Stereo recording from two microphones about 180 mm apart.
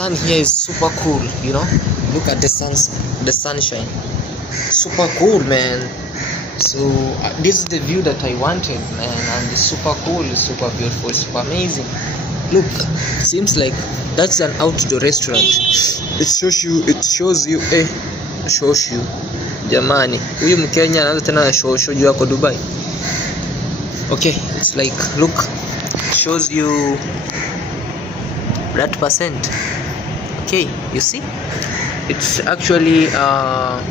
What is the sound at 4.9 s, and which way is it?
Speech, 25° left (ahead or behind).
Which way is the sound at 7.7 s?
55° left (ahead or behind).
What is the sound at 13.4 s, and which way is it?
Speech, 25° left (ahead or behind).